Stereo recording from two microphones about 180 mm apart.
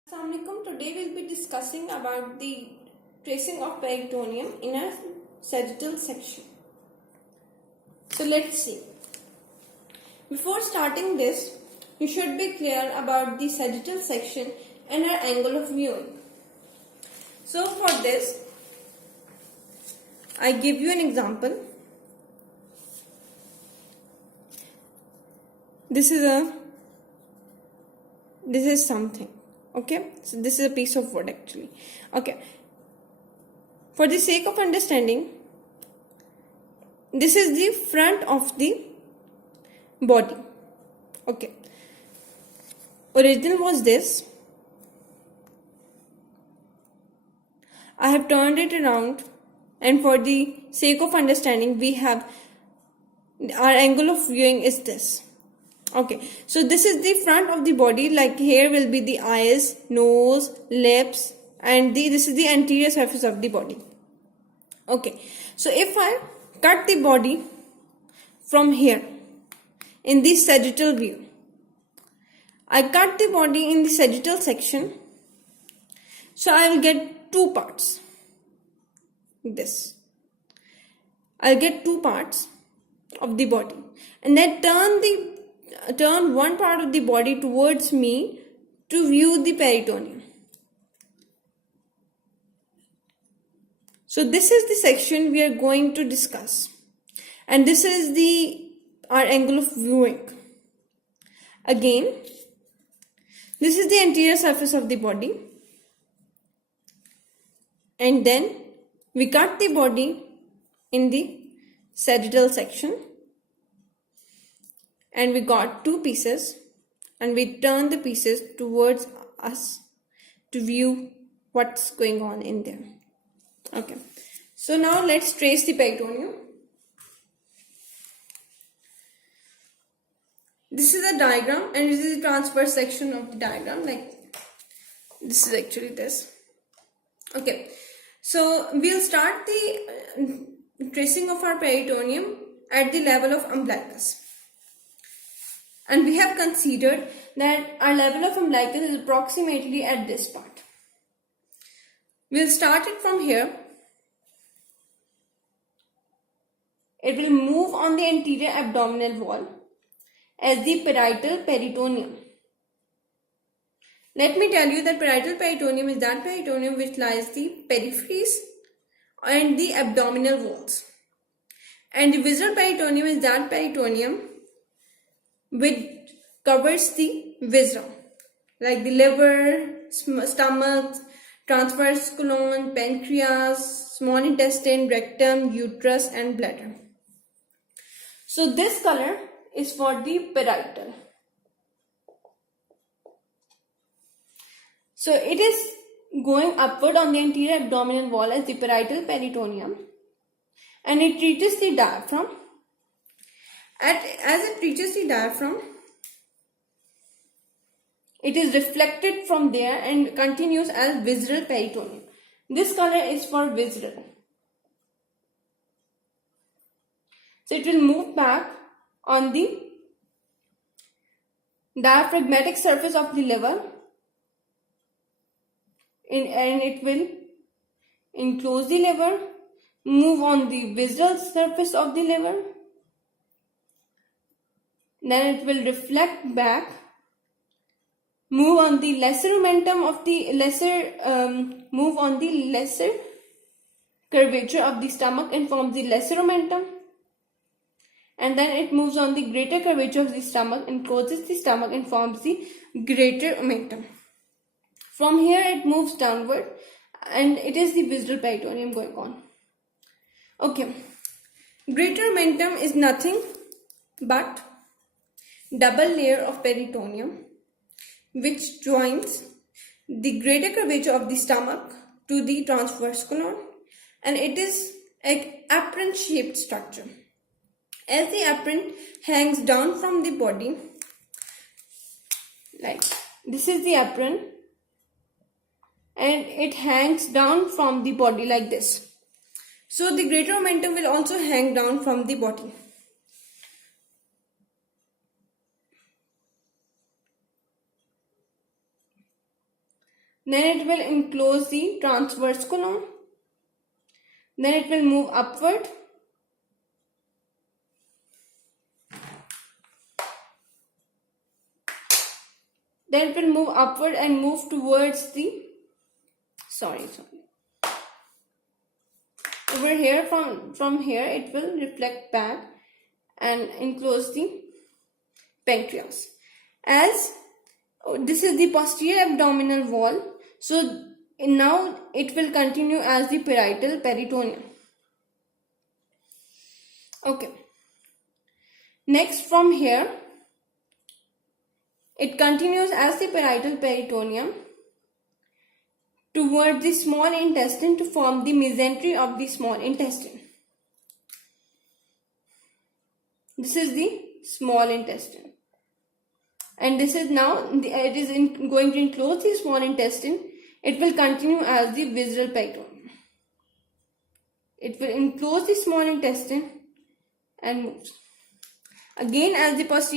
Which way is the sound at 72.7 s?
40° right (ahead or behind).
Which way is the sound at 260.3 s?
45° right (ahead or behind).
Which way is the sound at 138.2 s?
60° right (ahead or behind).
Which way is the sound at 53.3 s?
40° right (ahead or behind).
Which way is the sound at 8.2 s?
25° right (ahead or behind).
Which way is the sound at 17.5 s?
55° right (ahead or behind).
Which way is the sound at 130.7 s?
70° right (ahead or behind).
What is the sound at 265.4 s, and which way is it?
A woman's voice, 50° right (ahead or behind).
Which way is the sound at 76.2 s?
40° right (ahead or behind).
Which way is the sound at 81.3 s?
40° right (ahead or behind).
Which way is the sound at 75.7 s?
45° right (ahead or behind).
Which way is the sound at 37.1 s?
40° right (ahead or behind).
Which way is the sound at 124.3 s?
45° right (ahead or behind).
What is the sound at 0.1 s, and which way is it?
A woman's voice, 25° right (ahead or behind).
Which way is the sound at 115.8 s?
40° right (ahead or behind).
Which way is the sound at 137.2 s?
60° right (ahead or behind).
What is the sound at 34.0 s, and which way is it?
Speech, 40° right (ahead or behind).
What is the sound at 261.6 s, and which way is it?
A woman's voice, 65° right (ahead or behind).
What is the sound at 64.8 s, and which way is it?
A woman's voice, 40° right (ahead or behind).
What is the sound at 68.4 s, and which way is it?
A woman's voice, 40° right (ahead or behind).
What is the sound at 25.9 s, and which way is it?
A woman's voice, 40° right (ahead or behind).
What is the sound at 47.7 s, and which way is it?
A woman's voice, 40° right (ahead or behind).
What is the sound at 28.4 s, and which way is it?
Speech, 40° right (ahead or behind).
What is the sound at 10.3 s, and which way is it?
A woman's voice, 35° right (ahead or behind).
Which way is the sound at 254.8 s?
45° right (ahead or behind).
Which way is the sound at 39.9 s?
40° right (ahead or behind).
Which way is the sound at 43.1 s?
40° right (ahead or behind).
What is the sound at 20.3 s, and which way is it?
A woman's voice, 55° right (ahead or behind).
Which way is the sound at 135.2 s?
70° right (ahead or behind).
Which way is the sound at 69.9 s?
40° right (ahead or behind).